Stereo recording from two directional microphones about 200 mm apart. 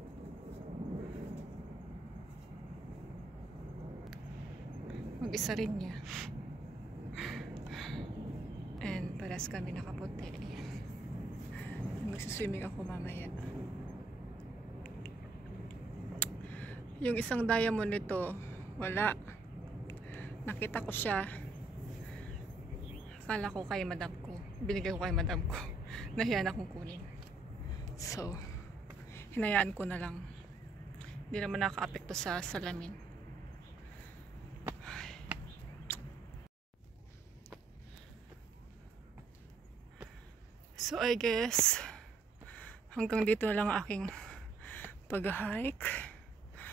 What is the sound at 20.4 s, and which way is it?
Speech, 10° left (ahead or behind).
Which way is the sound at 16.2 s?
5° left (ahead or behind).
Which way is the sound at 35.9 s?
10° left (ahead or behind).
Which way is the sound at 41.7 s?
5° left (ahead or behind).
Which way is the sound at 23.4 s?
5° left (ahead or behind).